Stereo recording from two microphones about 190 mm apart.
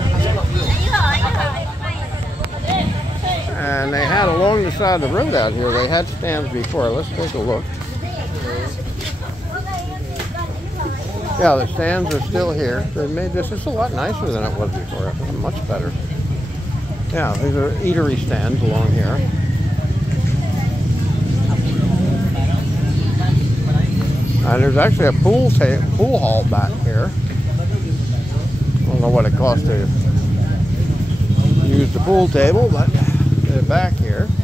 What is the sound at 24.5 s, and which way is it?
Speech, 10° left (ahead or behind).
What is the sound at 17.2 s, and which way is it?
Speech, 10° left (ahead or behind).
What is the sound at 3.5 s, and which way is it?
Speech, 15° left (ahead or behind).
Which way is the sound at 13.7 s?
Centre (ahead or behind).